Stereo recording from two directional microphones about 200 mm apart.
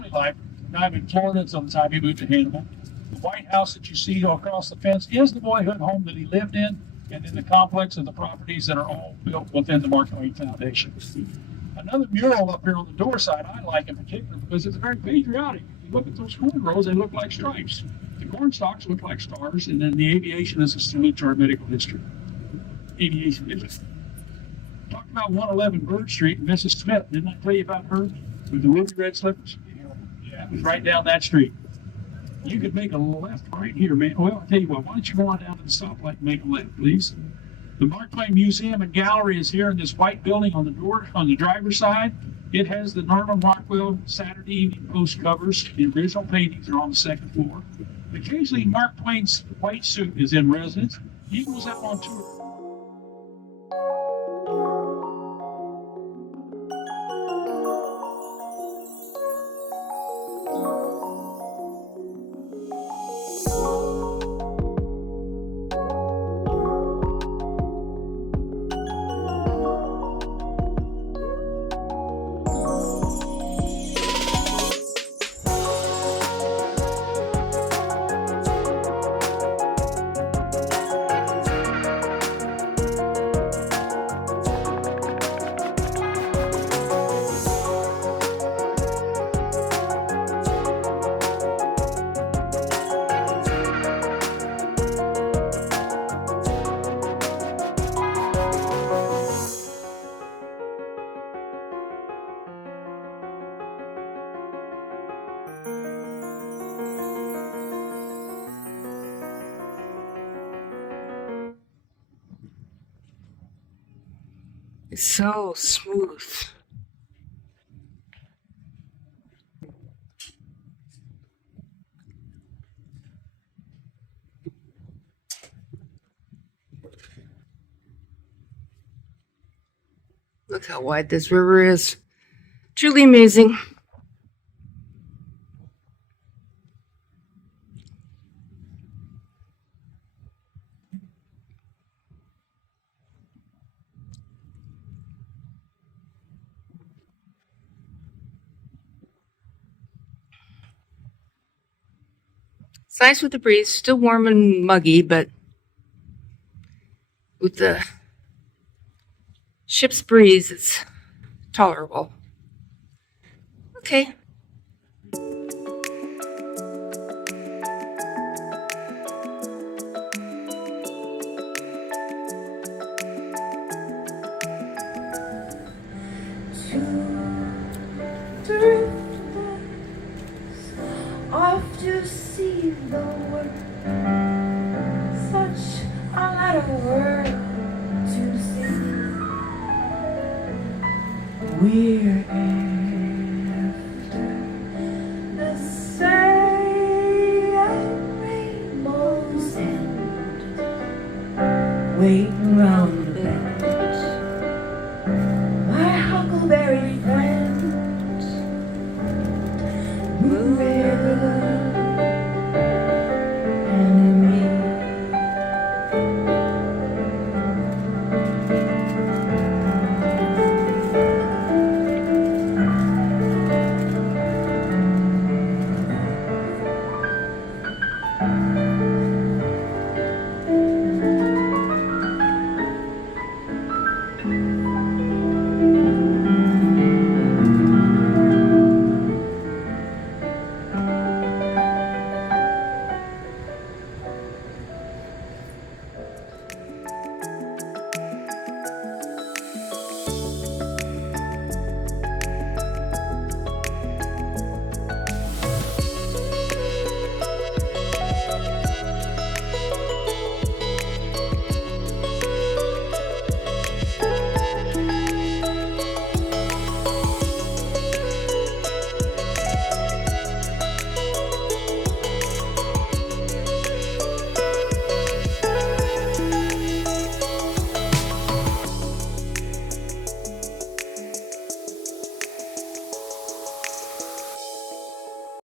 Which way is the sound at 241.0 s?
55° right (ahead or behind).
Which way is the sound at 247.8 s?
Centre (ahead or behind).